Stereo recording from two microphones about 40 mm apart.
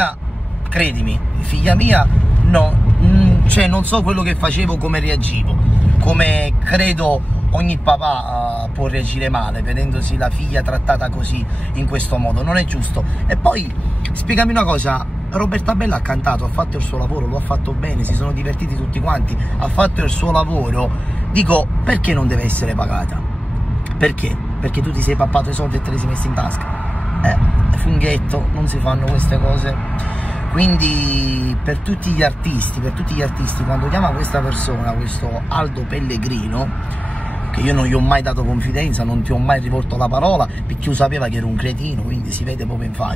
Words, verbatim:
credimi, figlia mia, no, mm, cioè non so quello che facevo, come reagivo, come credo ogni papà uh, può reagire male vedendosi la figlia trattata così, in questo modo, non è giusto. E poi spiegami una cosa, Roberta Bella ha cantato, ha fatto il suo lavoro, lo ha fatto bene, si sono divertiti tutti quanti, ha fatto il suo lavoro, dico, perché non deve essere pagata? Perché? Perché tu ti sei pappato i soldi e te li sei messi in tasca? Eh, funghetto, non si fanno queste cose. Quindi per tutti gli artisti, per tutti gli artisti, quando chiama questa persona, questo Aldo Pellegrino, che io non gli ho mai dato confidenza, non ti ho mai rivolto la parola, perché io sapevo che ero un cretino, quindi si vede proprio in faccia.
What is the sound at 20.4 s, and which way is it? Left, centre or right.
Speech, left.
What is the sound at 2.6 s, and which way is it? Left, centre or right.
Vehicle, left.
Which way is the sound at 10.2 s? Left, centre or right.
Left.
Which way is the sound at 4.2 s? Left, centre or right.
Left.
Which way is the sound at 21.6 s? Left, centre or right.
Left.